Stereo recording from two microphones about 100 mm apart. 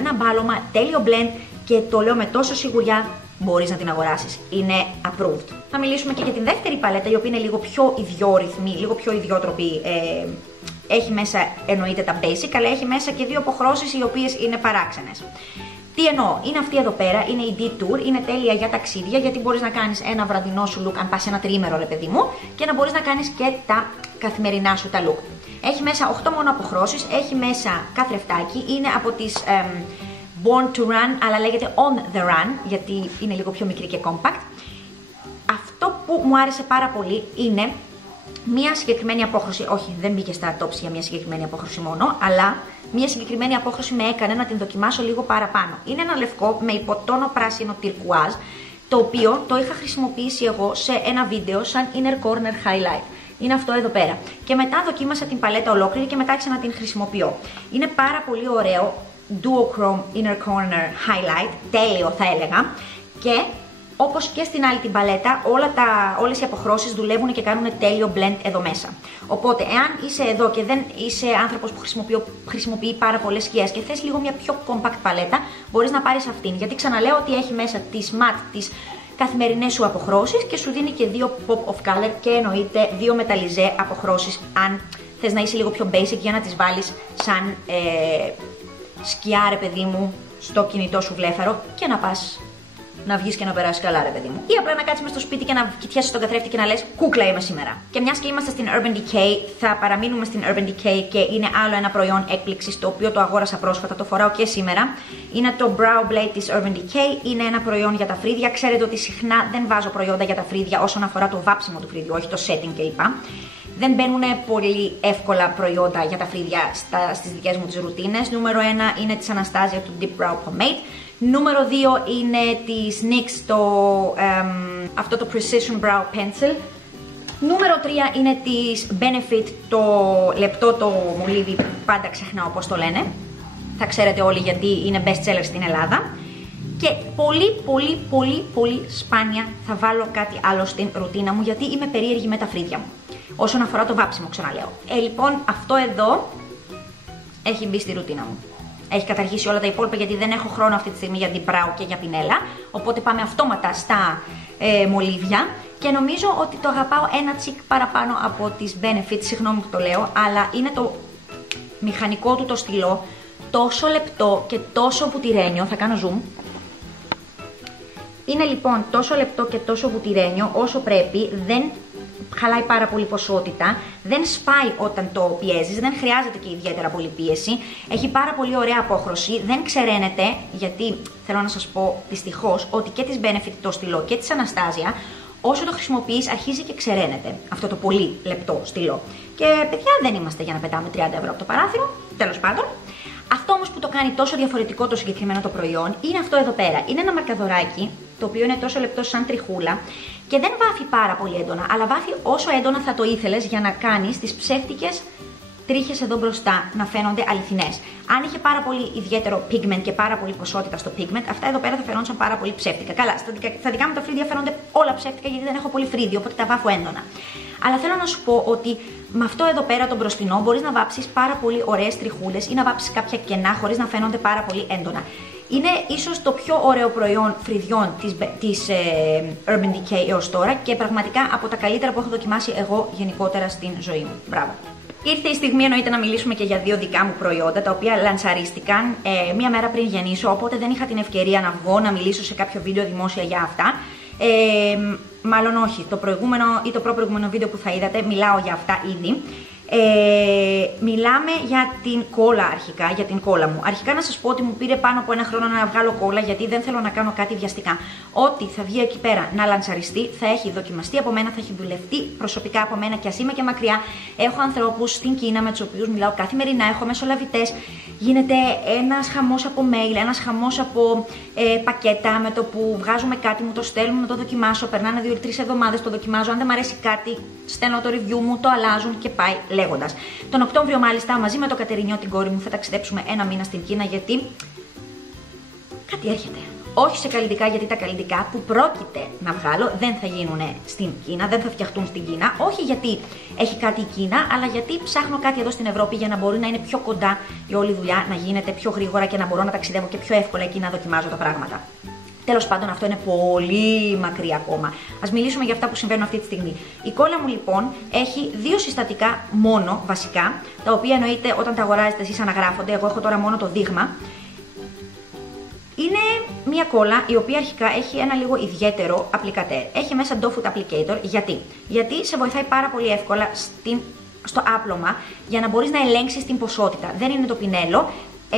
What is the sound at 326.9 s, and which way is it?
A woman's voice, centre (ahead or behind).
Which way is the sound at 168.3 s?
10° right (ahead or behind).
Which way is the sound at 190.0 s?
5° left (ahead or behind).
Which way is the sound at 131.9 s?
Centre (ahead or behind).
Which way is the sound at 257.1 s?
5° right (ahead or behind).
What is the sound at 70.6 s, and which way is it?
A woman's voice, 5° right (ahead or behind).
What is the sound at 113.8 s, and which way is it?
A woman's voice, 5° right (ahead or behind).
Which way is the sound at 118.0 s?
Centre (ahead or behind).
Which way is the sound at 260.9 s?
Centre (ahead or behind).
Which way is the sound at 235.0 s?
Centre (ahead or behind).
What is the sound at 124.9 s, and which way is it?
A woman's voice, 5° left (ahead or behind).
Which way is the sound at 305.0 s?
5° right (ahead or behind).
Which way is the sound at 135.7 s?
10° left (ahead or behind).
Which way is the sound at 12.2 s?
Centre (ahead or behind).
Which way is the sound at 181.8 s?
20° left (ahead or behind).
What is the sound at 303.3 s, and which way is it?
A woman's voice, centre (ahead or behind).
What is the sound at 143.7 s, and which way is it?
A woman's voice, 5° right (ahead or behind).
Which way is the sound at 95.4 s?
Centre (ahead or behind).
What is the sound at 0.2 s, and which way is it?
A woman's voice, 5° left (ahead or behind).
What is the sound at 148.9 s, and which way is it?
A woman's voice, 5° right (ahead or behind).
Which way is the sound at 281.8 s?
5° left (ahead or behind).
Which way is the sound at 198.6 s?
10° right (ahead or behind).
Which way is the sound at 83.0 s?
15° left (ahead or behind).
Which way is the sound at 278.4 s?
Centre (ahead or behind).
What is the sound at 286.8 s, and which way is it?
A woman's voice, 5° right (ahead or behind).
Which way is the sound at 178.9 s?
25° left (ahead or behind).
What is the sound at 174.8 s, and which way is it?
A woman's voice, 5° left (ahead or behind).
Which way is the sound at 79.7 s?
15° left (ahead or behind).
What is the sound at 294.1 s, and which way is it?
A woman's voice, 5° right (ahead or behind).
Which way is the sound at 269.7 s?
Centre (ahead or behind).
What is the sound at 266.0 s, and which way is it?
A woman's voice, centre (ahead or behind).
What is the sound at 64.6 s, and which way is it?
Speech, 5° left (ahead or behind).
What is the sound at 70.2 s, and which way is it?
Speech, 5° right (ahead or behind).